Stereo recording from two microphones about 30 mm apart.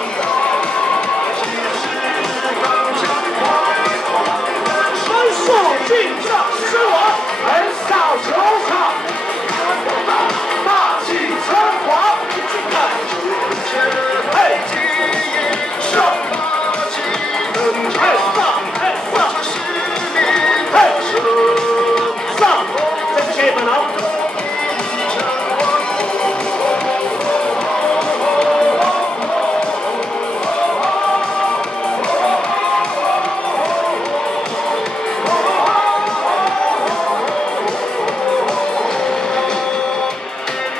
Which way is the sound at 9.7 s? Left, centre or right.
Centre.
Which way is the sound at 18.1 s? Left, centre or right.
Centre.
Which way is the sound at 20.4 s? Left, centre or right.
Left.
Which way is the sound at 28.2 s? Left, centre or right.
Left.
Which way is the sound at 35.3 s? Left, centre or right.
Left.